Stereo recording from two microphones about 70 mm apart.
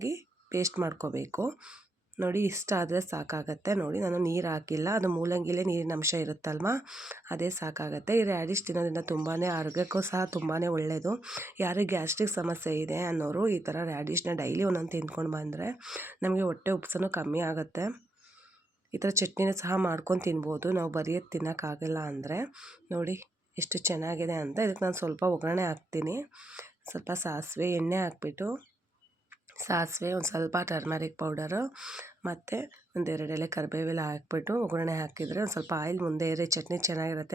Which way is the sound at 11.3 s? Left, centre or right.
Right.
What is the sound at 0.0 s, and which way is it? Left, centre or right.
Speech, right.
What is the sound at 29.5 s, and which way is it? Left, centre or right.
Speech, right.